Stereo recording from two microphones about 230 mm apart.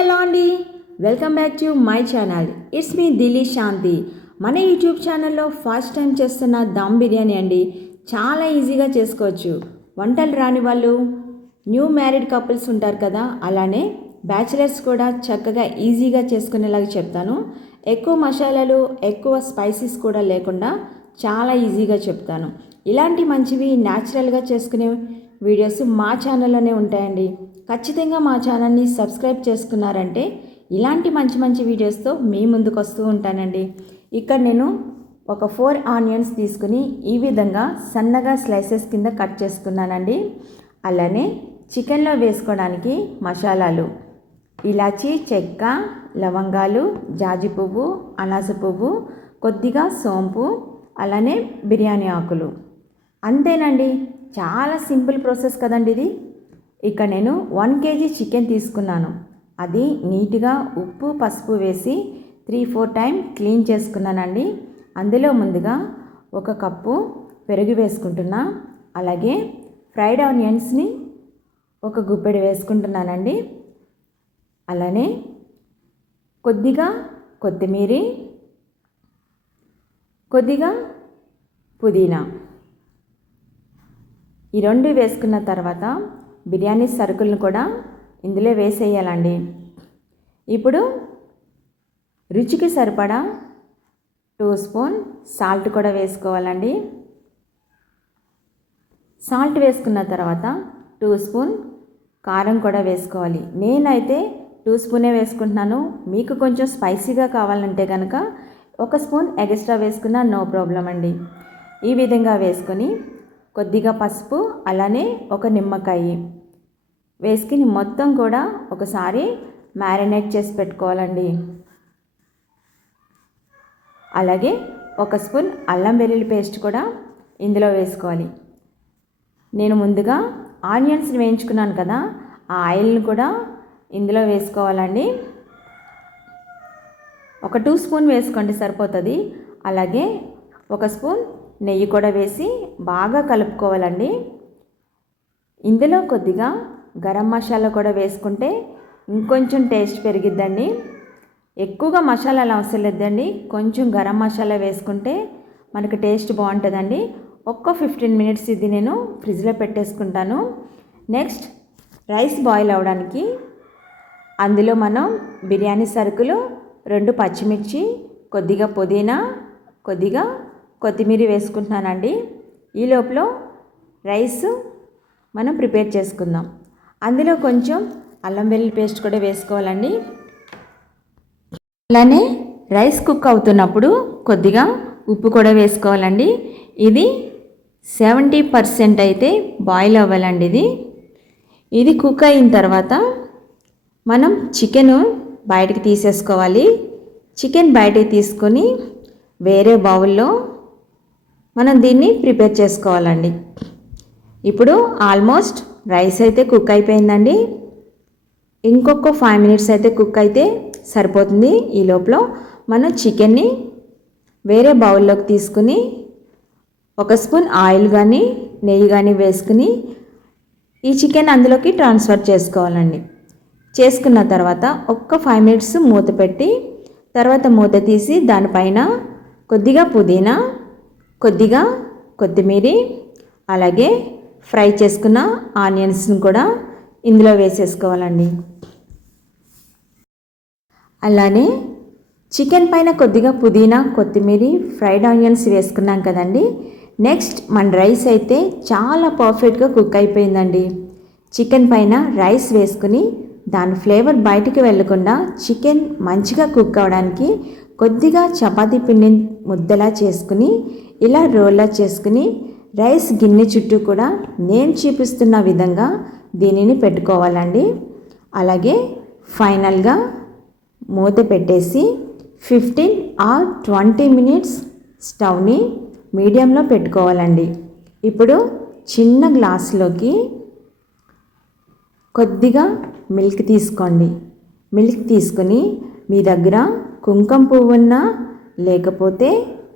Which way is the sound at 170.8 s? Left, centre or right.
Centre.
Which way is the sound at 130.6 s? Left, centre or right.
Centre.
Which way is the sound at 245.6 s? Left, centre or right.
Centre.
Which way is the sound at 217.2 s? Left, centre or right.
Centre.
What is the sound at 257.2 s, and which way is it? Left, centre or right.
A woman's voice, centre.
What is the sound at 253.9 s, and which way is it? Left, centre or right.
A woman's voice, centre.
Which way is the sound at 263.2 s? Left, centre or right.
Centre.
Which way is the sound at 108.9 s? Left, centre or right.
Centre.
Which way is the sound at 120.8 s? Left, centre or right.
Left.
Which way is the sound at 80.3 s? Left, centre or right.
Centre.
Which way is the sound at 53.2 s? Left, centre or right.
Centre.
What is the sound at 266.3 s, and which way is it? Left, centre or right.
A woman's voice, centre.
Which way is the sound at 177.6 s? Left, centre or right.
Centre.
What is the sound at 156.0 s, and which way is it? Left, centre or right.
A woman's voice, centre.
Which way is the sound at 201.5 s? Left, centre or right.
Centre.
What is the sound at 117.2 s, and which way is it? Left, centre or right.
A woman's voice, centre.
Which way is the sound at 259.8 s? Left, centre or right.
Centre.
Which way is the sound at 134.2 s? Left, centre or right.
Centre.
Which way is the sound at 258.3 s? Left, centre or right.
Centre.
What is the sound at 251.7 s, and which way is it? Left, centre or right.
A woman's voice, centre.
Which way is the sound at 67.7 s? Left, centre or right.
Centre.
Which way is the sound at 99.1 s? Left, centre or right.
Centre.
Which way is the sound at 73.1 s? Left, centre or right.
Centre.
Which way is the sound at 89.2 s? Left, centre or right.
Centre.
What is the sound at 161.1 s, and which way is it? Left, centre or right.
A woman's voice, centre.